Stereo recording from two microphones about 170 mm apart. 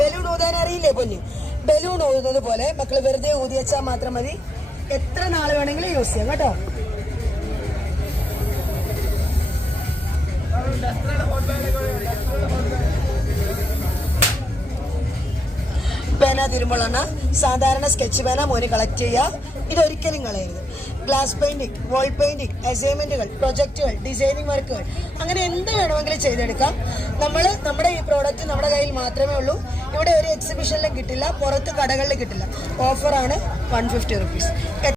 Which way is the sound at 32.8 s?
10° left (ahead or behind).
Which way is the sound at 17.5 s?
15° left (ahead or behind).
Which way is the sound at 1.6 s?
10° left (ahead or behind).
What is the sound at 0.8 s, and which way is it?
Vehicle, 15° left (ahead or behind).